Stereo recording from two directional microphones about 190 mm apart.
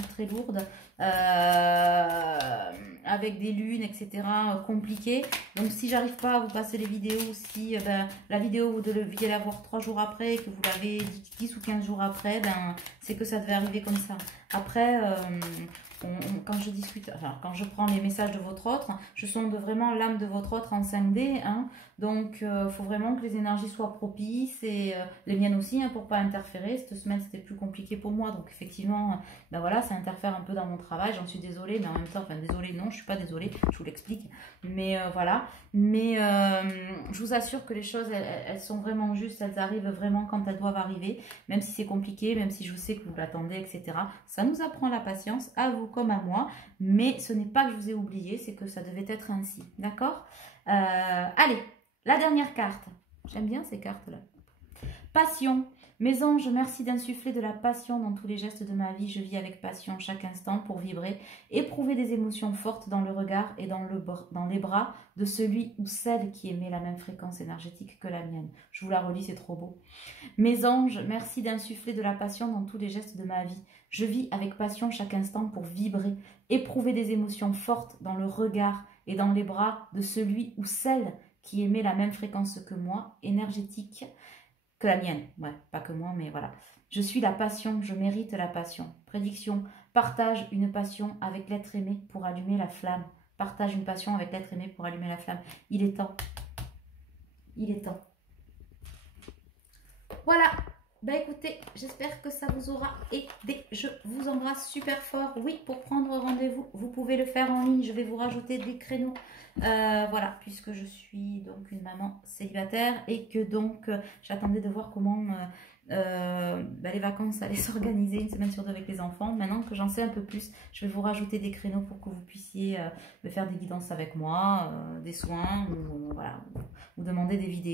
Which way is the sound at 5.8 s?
40° left (ahead or behind).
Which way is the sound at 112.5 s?
40° left (ahead or behind).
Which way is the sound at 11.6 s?
40° left (ahead or behind).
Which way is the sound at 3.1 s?
45° left (ahead or behind).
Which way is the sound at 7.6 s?
40° left (ahead or behind).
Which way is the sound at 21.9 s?
45° left (ahead or behind).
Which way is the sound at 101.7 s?
50° left (ahead or behind).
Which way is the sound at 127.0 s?
40° left (ahead or behind).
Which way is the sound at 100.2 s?
50° left (ahead or behind).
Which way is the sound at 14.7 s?
40° left (ahead or behind).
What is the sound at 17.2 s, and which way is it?
Speech, 40° left (ahead or behind).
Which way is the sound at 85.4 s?
35° left (ahead or behind).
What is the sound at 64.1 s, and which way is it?
A woman's voice, 35° left (ahead or behind).